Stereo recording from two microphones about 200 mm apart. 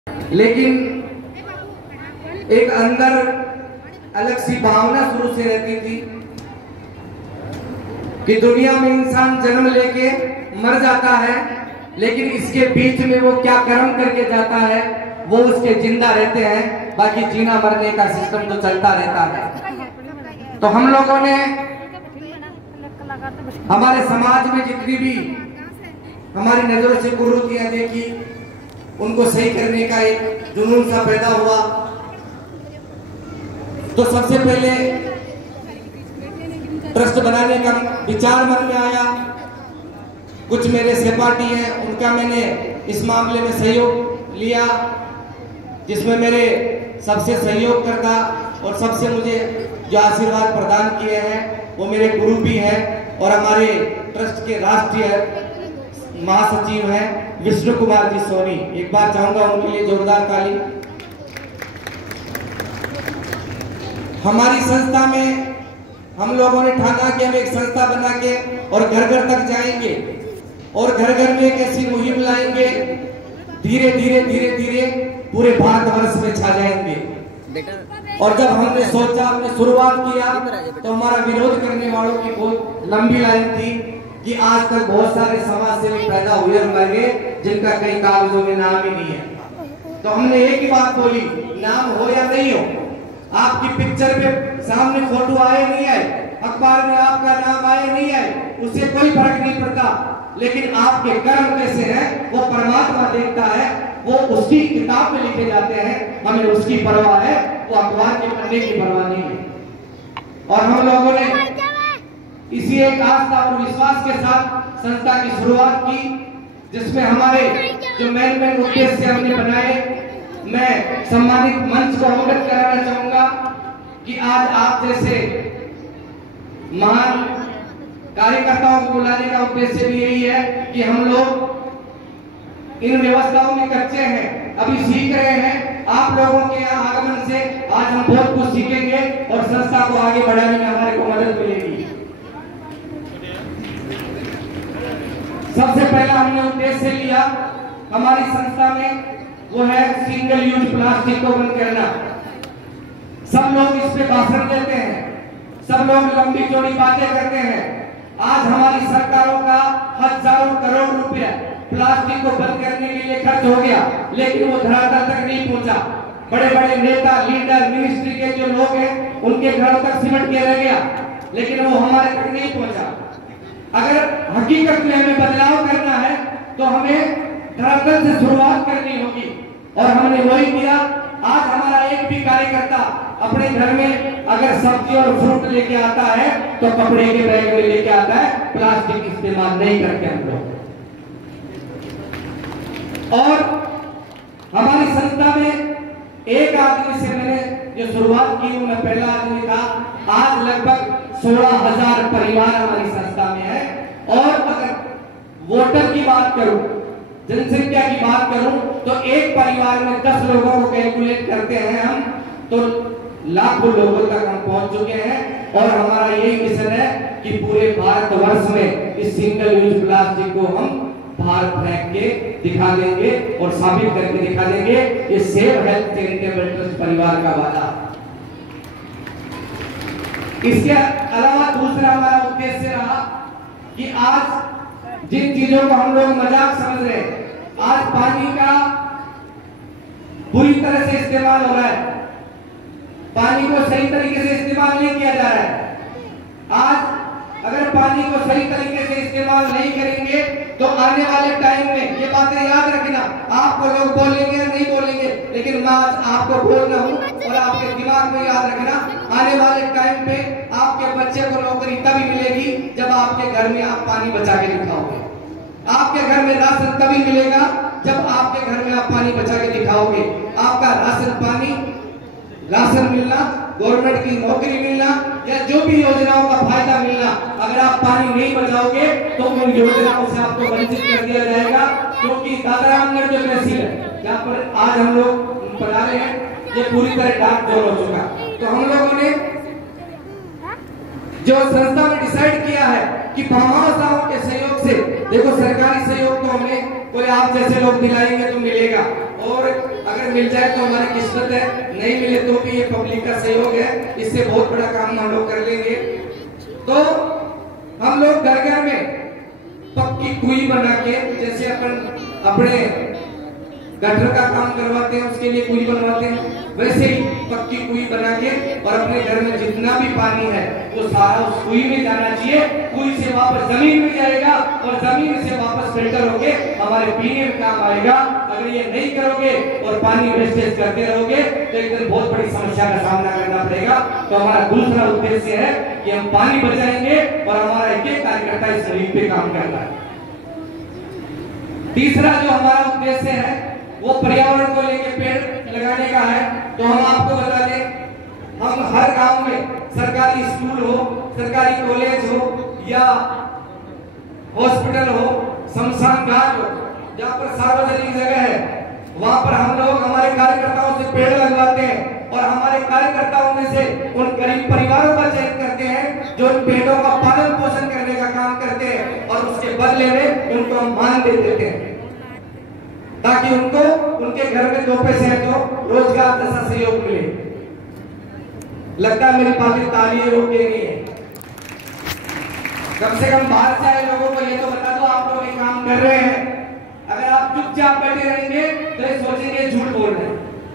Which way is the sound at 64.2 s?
30° right (ahead or behind).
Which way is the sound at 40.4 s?
35° right (ahead or behind).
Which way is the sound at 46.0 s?
35° right (ahead or behind).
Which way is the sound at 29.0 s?
40° right (ahead or behind).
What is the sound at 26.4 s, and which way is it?
A man's voice, 55° right (ahead or behind).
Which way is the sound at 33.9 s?
30° right (ahead or behind).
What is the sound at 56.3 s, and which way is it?
A man's voice, 35° right (ahead or behind).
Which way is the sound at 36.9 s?
30° right (ahead or behind).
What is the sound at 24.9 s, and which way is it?
A man's voice, 50° right (ahead or behind).